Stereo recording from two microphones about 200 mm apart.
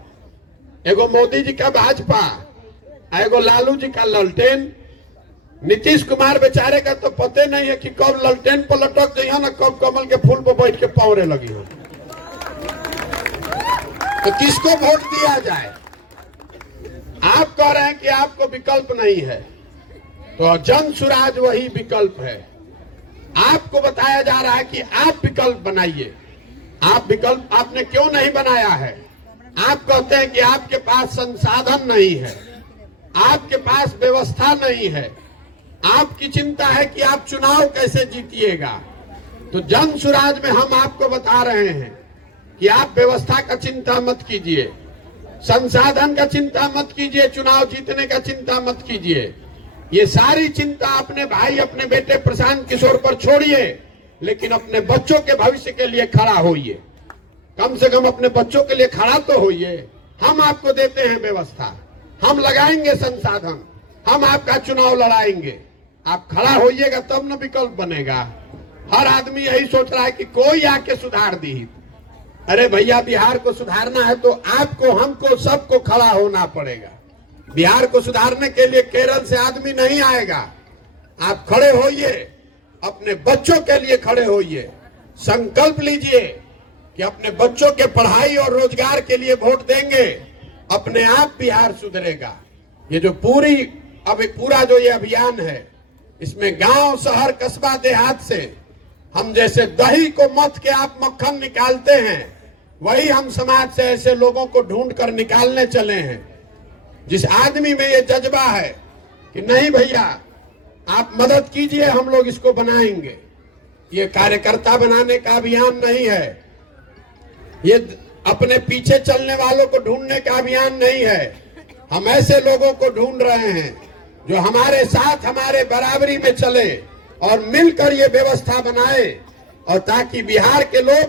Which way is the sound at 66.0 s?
50° right (ahead or behind).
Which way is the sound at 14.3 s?
50° right (ahead or behind).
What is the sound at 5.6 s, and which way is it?
A man's voice, 50° right (ahead or behind).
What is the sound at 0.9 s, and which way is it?
A man's voice, 50° right (ahead or behind).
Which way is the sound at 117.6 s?
50° right (ahead or behind).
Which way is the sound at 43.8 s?
50° right (ahead or behind).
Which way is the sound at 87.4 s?
50° right (ahead or behind).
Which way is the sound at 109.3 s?
50° right (ahead or behind).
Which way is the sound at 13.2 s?
45° right (ahead or behind).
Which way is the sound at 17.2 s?
50° right (ahead or behind).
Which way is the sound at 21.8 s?
50° right (ahead or behind).